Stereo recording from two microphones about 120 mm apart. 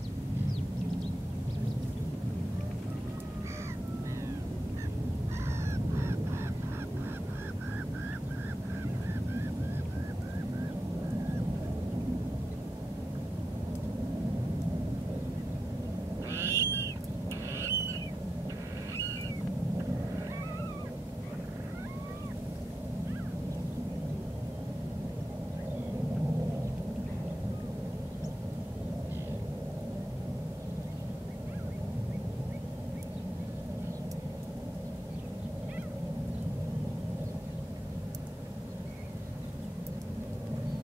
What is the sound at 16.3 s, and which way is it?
Owl, 20° right (ahead or behind).